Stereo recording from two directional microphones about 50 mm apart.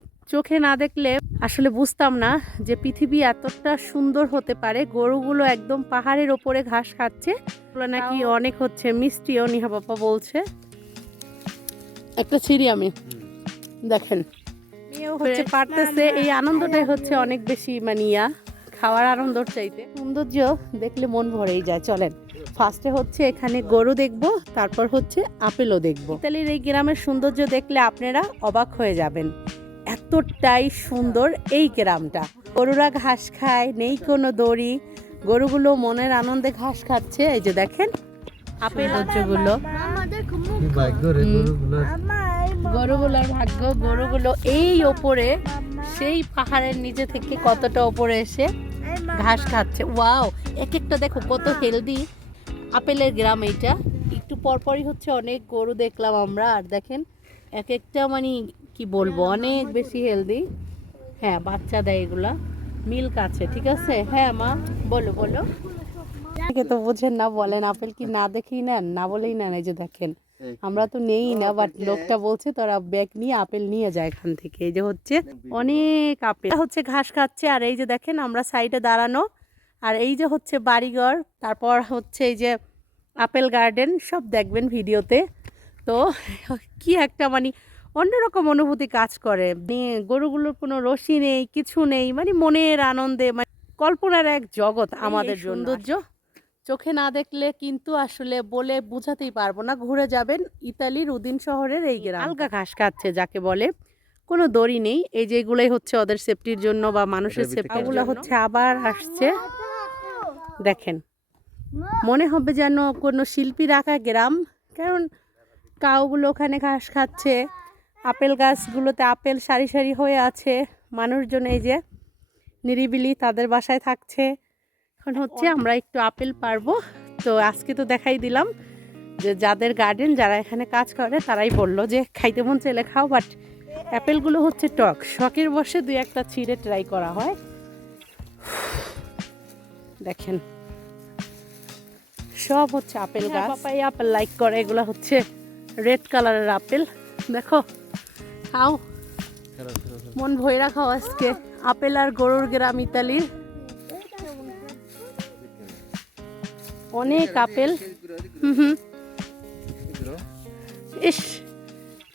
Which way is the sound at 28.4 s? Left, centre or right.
Right.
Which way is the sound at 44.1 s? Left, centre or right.
Centre.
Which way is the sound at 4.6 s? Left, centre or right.
Right.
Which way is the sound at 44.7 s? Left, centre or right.
Left.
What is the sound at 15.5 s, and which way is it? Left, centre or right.
Speech, right.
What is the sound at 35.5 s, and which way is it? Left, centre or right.
Speech, right.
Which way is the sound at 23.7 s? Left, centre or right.
Right.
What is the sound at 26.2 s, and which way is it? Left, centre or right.
Speech, right.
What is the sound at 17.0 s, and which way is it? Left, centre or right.
Speech, right.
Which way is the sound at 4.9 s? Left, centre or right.
Right.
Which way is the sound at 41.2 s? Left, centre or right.
Centre.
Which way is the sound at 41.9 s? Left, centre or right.
Centre.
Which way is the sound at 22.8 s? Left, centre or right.
Right.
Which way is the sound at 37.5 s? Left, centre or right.
Right.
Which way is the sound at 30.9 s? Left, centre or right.
Right.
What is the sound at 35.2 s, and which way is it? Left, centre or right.
Speech, right.